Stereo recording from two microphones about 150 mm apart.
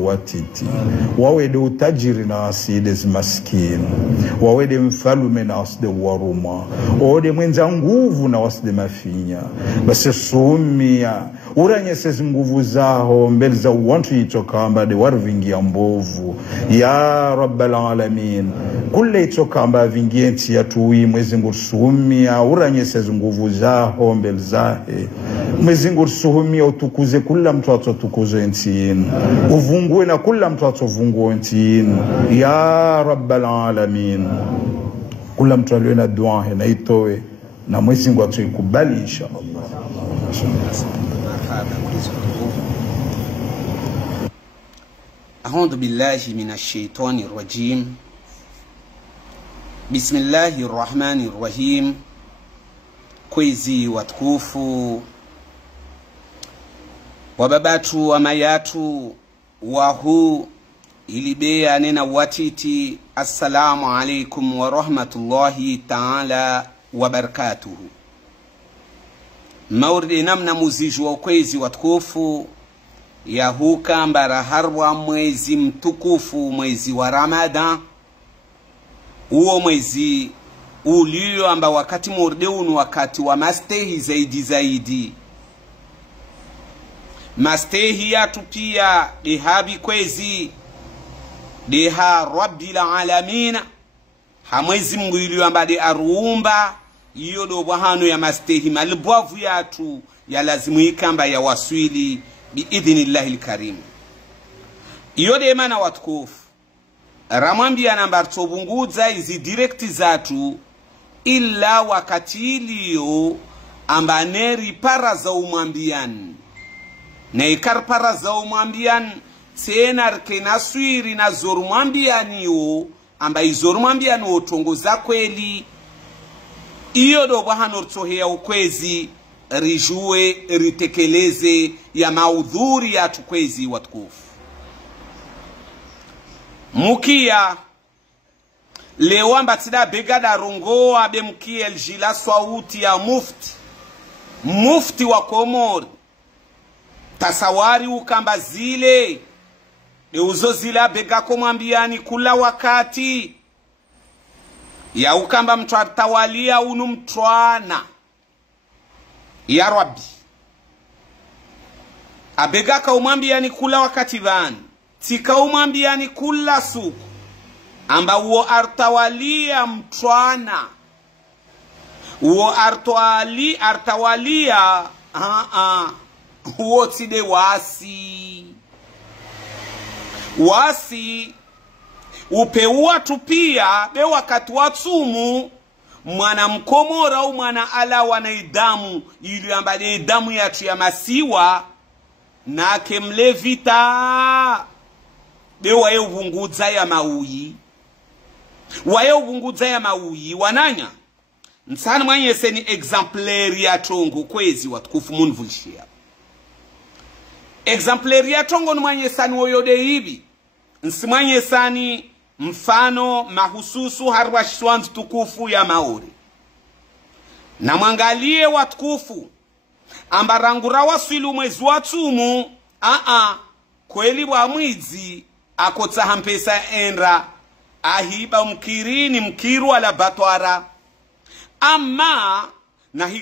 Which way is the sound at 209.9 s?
15° right (ahead or behind).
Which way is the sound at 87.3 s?
15° right (ahead or behind).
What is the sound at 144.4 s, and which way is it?
A man's voice, 20° right (ahead or behind).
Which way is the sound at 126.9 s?
15° right (ahead or behind).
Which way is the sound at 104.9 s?
15° right (ahead or behind).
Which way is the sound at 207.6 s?
10° right (ahead or behind).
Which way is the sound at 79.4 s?
15° right (ahead or behind).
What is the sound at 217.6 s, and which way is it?
A man's voice, 10° right (ahead or behind).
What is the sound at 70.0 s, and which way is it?
A man's voice, 15° right (ahead or behind).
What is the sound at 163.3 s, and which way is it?
Speech, 15° right (ahead or behind).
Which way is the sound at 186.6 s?
15° right (ahead or behind).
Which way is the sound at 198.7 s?
15° right (ahead or behind).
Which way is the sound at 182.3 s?
15° right (ahead or behind).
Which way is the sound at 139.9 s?
15° right (ahead or behind).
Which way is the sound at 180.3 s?
20° right (ahead or behind).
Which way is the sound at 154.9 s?
10° right (ahead or behind).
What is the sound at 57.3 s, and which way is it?
A man's voice, 15° right (ahead or behind).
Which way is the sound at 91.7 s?
15° right (ahead or behind).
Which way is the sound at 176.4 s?
25° right (ahead or behind).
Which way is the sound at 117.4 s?
10° right (ahead or behind).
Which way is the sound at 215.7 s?
20° right (ahead or behind).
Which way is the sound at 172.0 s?
20° right (ahead or behind).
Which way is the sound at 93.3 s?
15° right (ahead or behind).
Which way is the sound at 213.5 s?
Centre (ahead or behind).